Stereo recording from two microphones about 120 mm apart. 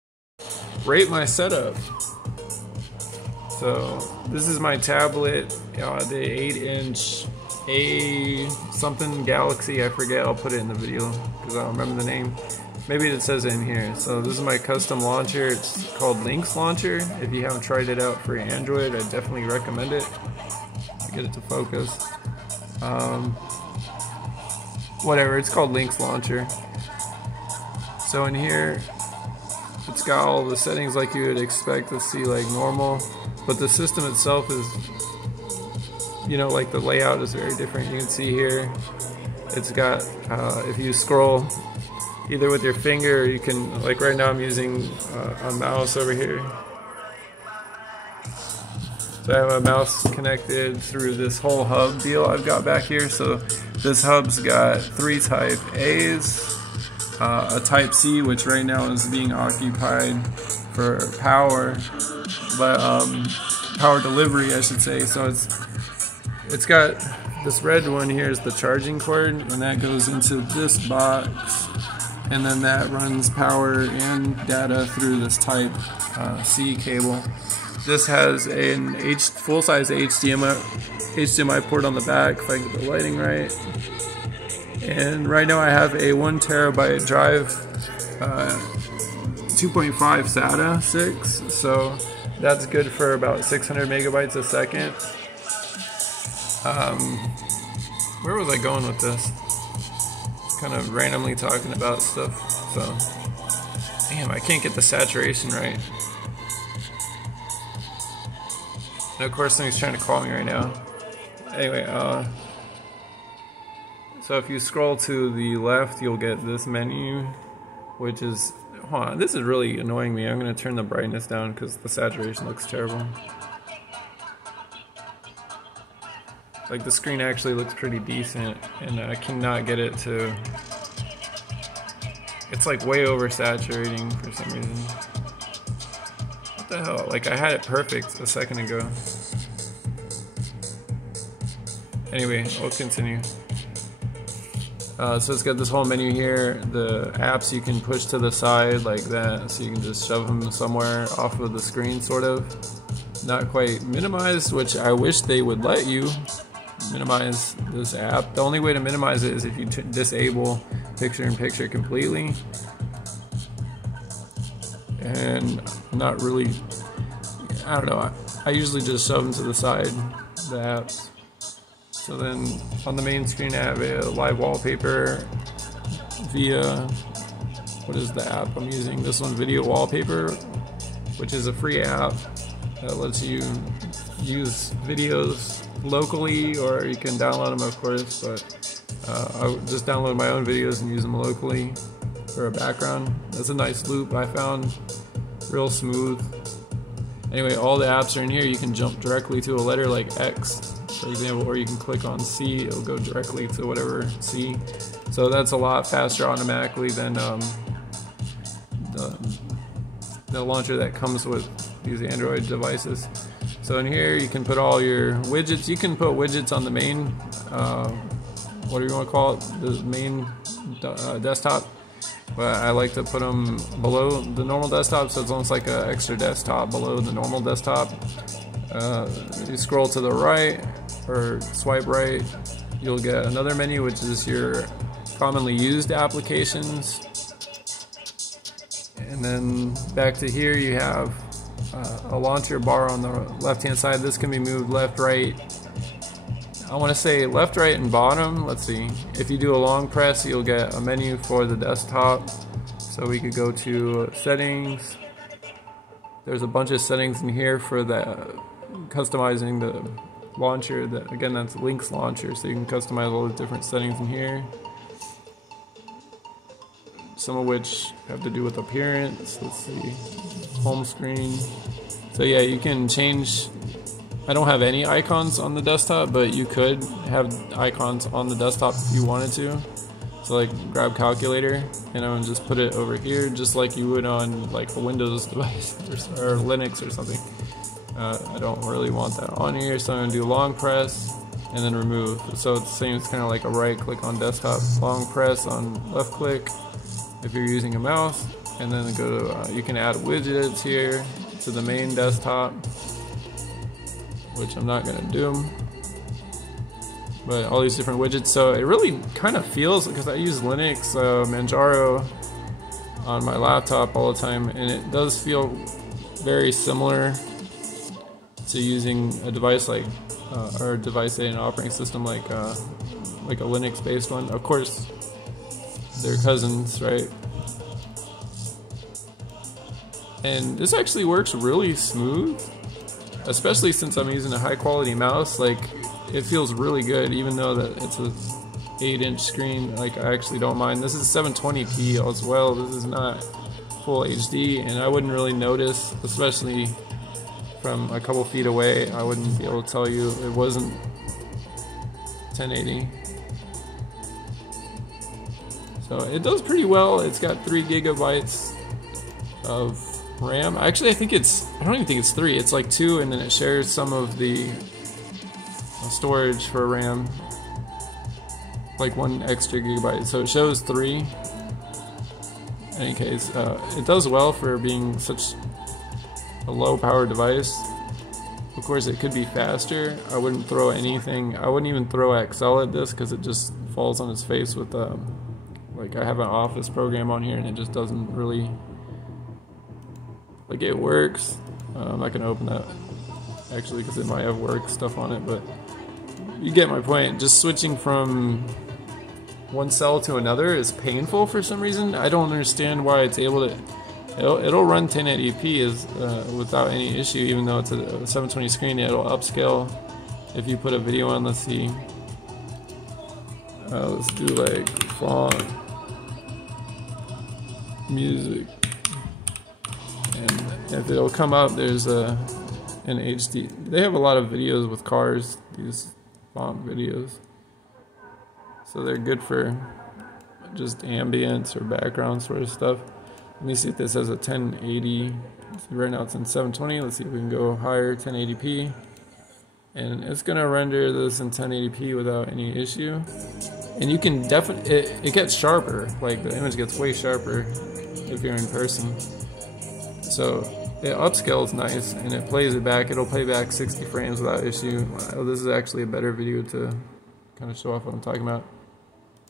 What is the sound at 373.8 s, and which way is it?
Speech, 45° left (ahead or behind).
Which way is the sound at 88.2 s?
15° right (ahead or behind).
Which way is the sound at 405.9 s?
30° left (ahead or behind).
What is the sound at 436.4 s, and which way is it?
Speech, 40° left (ahead or behind).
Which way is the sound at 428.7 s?
35° left (ahead or behind).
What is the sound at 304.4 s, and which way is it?
Speech, 45° left (ahead or behind).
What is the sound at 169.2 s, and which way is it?
Speech, 30° left (ahead or behind).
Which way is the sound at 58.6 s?
30° right (ahead or behind).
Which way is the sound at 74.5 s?
30° right (ahead or behind).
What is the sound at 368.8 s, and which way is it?
Speech, 35° left (ahead or behind).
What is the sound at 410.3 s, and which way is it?
Speech, 40° left (ahead or behind).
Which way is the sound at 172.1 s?
30° left (ahead or behind).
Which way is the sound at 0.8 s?
30° left (ahead or behind).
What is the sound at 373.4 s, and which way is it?
Speech, 55° left (ahead or behind).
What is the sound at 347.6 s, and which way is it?
Speech, 30° left (ahead or behind).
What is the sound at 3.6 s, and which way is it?
Speech, 20° left (ahead or behind).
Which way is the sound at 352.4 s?
40° left (ahead or behind).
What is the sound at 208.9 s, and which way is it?
Speech, 30° left (ahead or behind).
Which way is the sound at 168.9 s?
45° left (ahead or behind).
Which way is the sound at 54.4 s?
20° right (ahead or behind).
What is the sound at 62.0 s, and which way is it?
Speech, centre (ahead or behind).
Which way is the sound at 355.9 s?
40° left (ahead or behind).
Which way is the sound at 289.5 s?
40° left (ahead or behind).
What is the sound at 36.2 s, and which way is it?
Speech, 30° left (ahead or behind).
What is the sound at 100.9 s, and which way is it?
Speech, centre (ahead or behind).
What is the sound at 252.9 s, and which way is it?
Speech, 30° left (ahead or behind).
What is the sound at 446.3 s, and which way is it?
Speech, 30° left (ahead or behind).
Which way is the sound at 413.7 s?
30° left (ahead or behind).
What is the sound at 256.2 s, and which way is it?
Speech, 30° left (ahead or behind).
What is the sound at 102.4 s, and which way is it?
Music, 30° left (ahead or behind).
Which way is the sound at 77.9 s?
15° right (ahead or behind).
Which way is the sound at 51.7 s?
25° right (ahead or behind).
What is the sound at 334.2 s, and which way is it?
Speech, 30° left (ahead or behind).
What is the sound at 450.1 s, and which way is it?
Speech, 35° left (ahead or behind).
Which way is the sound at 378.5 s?
35° left (ahead or behind).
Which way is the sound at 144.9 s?
20° left (ahead or behind).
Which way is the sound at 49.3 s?
15° left (ahead or behind).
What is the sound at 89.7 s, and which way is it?
Speech, centre (ahead or behind).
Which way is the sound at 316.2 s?
50° left (ahead or behind).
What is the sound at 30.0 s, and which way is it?
Speech, 30° left (ahead or behind).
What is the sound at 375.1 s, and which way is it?
Speech, 45° left (ahead or behind).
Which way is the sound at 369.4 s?
45° left (ahead or behind).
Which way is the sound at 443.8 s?
40° left (ahead or behind).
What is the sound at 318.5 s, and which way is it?
Speech, 40° left (ahead or behind).